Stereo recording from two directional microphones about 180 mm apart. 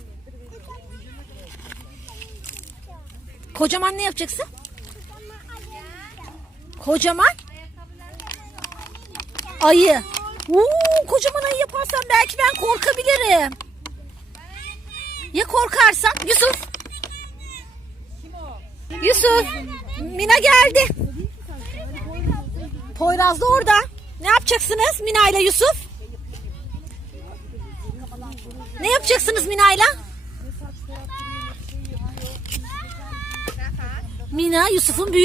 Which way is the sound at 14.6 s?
60° left (ahead or behind).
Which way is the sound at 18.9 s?
10° left (ahead or behind).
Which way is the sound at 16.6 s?
15° left (ahead or behind).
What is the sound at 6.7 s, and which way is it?
Speech, 10° left (ahead or behind).